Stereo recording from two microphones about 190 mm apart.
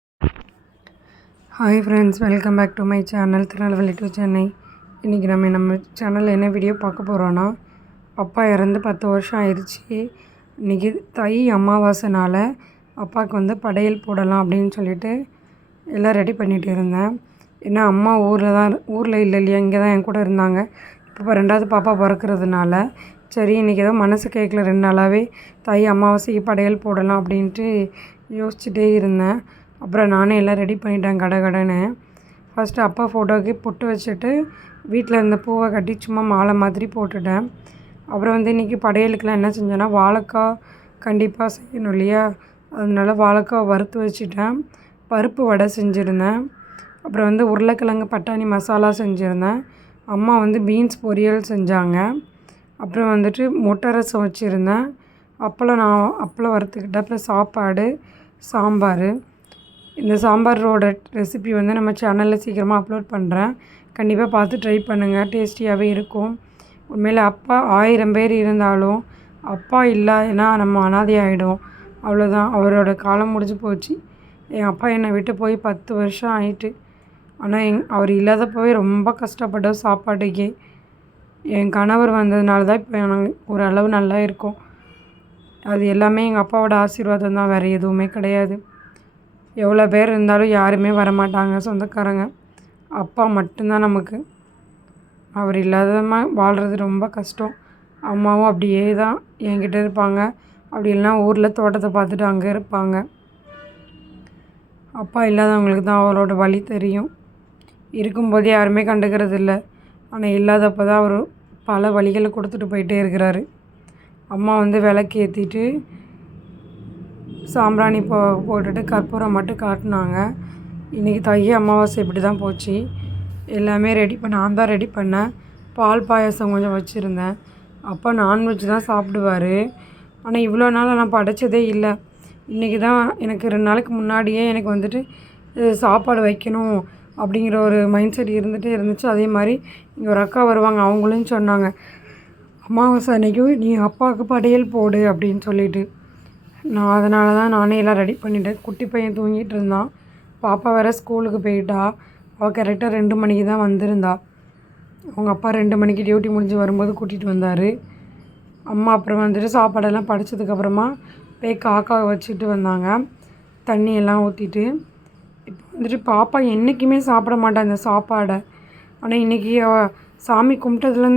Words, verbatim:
Hi friends, welcome back to my channel Tirunelveli to Chennai. இன்றைக்கி நம்ம நம்ம சேனலில் என்ன வீடியோ பார்க்க போகிறோன்னா, அப்பா இறந்து பத்து வருஷம் ஆயிடுச்சு. இன்றைக்கி தை அமாவாசைனால் அப்பாவுக்கு வந்து படையல் போடலாம் அப்படின்னு சொல்லிட்டு எல்லாம் ரெடி பண்ணிகிட்டு இருந்தேன். ஏன்னா அம்மா ஊரில் தான் ஊரில் இல்லை இல்லையா இங்கே தான் என் கூட இருந்தாங்க. இப்போ ரெண்டாவது பாப்பா பிறக்கிறதுனால சரி இன்றைக்கி ஏதோ மனசு கேட்கல, ரெண்டு நாளாகவே தை அமாவாசைக்கு படையல் போடலாம் அப்படின்ட்டு யோசிச்சுட்டே இருந்தேன். அப்புறம் நானே எல்லாம் ரெடி பண்ணிட்டேன் கடை கடைன்னு. ஃபஸ்ட்டு அப்பா ஃபோட்டோவுக்கு பொட்டு வச்சுட்டு வீட்டில் இருந்த பூவை கட்டி சும்மா மாலை மாதிரி போட்டுட்டேன். அப்புறம் வந்து இன்றைக்கி படையலுக்கெலாம் என்ன செஞ்சேன்னா, வாழைக்காய் கண்டிப்பாக செய்யணும் இல்லையா, அதனால வாழைக்காய் வறுத்து வச்சுட்டேன். பருப்பு வடை செஞ்சுருந்தேன். அப்புறம் வந்து உருளைக்கிழங்கு பட்டாணி மசாலா செஞ்சுருந்தேன். அம்மா வந்து பீன்ஸ் பொரியல் செஞ்சாங்க. அப்புறம் வந்துட்டு முட்டை ரசம் வச்சுருந்தேன். அப்பளம் நான் அப்பளம் வறுத்துக்கிட்டேன். அப்புறம் சாப்பாடு, சாம்பார். இந்த சாம்பாரோட ரெசிபி வந்து நம்ம சேனலில் சீக்கிரமாக அப்லோட் பண்ணுறேன். கண்டிப்பாக பார்த்து ட்ரை பண்ணுங்கள், டேஸ்டியாகவே இருக்கும். உண்மையில் அப்பா ஆயிரம் பேர் இருந்தாலும் அப்பா இல்லைன்னா நம்ம அனாதை ஆகிடும், அவ்வளோதான். அவரோட காலம் முடிஞ்சு போச்சு. என் அப்பா என்னை விட்டு போய் பத்து வருஷம் ஆயிட்டு. ஆனால் எங் அவர் இல்லாதப்போவே ரொம்ப கஷ்டப்பட்டோம் சாப்பாட்டுக்கே. என் கணவர் வந்ததுனால தான் இப்போ நாங்கள் ஓரளவு நல்லா இருக்கோம். அது எல்லாமே எங்கள் அப்பாவோட ஆசீர்வாதம் தான், வேறு எதுவுமே கிடையாது. எவ்வளோ பேர் இருந்தாலும் யாருமே வரமாட்டாங்க சொந்தக்காரங்க, அப்பா மட்டும்தான் நமக்கு. அவர் இல்லாதமாக வாழ்கிறது ரொம்ப கஷ்டம். அம்மாவும் அப்படியே தான் என்கிட்ட இருப்பாங்க, அப்படி இல்லைனா ஊரில் தோட்டத்தை பார்த்துட்டு அங்கே இருப்பாங்க. அப்பா இல்லாதவங்களுக்கு தான் அவரோட வழி தெரியும். இருக்கும்போது யாருமே கண்டுக்கிறது இல்லை, ஆனால் இல்லாதப்போ தான் அவர் பல வழிகளை கொடுத்துட்டு போயிட்டே இருக்கிறாரு. அம்மா வந்து விளக்கு ஏற்றிட்டு சாம்பிராணி போ போட்டுட்டு கற்பூரம் மட்டும் காட்டினாங்க. இன்றைக்கி தை அமாவாசை இப்படி தான் போச்சு. எல்லாமே ரெடி பண்ண நான் தான் ரெடி பண்ணேன். பால் பாயசம் கொஞ்சம் வச்சுருந்தேன். அப்பா நான்வெஜ் தான் சாப்பிடுவார். ஆனால் இவ்வளோ நாள் நான் படைச்சதே இல்லை. இன்றைக்கி தான் எனக்கு ரெண்டு நாளைக்கு முன்னாடியே எனக்கு வந்துட்டு சாப்பாடு வைக்கணும் அப்படிங்கிற ஒரு மைண்ட் செட் இருந்துகிட்டே இருந்துச்சு. அதே மாதிரி இங்கே ஒரு அக்கா வருவாங்க, அவங்களும் சொன்னாங்க, அமாவாசை அன்றைக்கும் நீ அப்பாவுக்கு படையல் போடு அப்படின்னு சொல்லிட்டு. நான் அதனால தான் நானே எல்லாம் ரெடி பண்ணிட்டேன். குட்டி பையன் தூங்கிட்டு இருந்தான். பாப்பா வேறு ஸ்கூலுக்கு போயிட்டா. அவள் கரெக்டாக ரெண்டு மணிக்கு தான் வந்திருந்தா. அவங்க அப்பா ரெண்டு மணிக்கு டியூட்டி முடிஞ்சு வரும்போது கூட்டிகிட்டு வந்தார். அம்மா அப்புறம் வந்துட்டு சாப்பாடெல்லாம் படித்ததுக்கப்புறமா போய் காக்காவை வச்சுட்டு வந்தாங்க, தண்ணி எல்லாம் ஊற்றிட்டு. இப்போ வந்துட்டு பாப்பா என்றைக்குமே சாப்பிட மாட்டாள் இந்த சாப்பாடை. ஆனால் இன்றைக்கி அவள் சாமி கும்பிட்டதுலேருந்து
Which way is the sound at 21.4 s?
15° right (ahead or behind).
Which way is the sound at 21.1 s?
15° right (ahead or behind).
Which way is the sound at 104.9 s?
5° right (ahead or behind).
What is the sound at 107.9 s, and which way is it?
A woman's voice, 5° right (ahead or behind).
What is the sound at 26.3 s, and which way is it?
A woman's voice, 10° right (ahead or behind).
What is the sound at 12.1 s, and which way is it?
A woman's voice, 10° right (ahead or behind).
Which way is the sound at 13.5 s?
10° right (ahead or behind).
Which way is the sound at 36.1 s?
Centre (ahead or behind).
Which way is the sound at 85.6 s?
5° right (ahead or behind).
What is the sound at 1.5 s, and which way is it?
A woman's voice, 20° right (ahead or behind).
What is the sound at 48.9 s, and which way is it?
Speech, 5° left (ahead or behind).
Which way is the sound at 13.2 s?
Centre (ahead or behind).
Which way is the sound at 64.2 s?
5° right (ahead or behind).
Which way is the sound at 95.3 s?
5° right (ahead or behind).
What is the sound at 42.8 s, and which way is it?
Speech, 10° right (ahead or behind).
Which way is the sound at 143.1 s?
10° right (ahead or behind).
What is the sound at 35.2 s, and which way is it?
A woman's voice, 5° left (ahead or behind).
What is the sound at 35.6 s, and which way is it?
A woman's voice, 10° right (ahead or behind).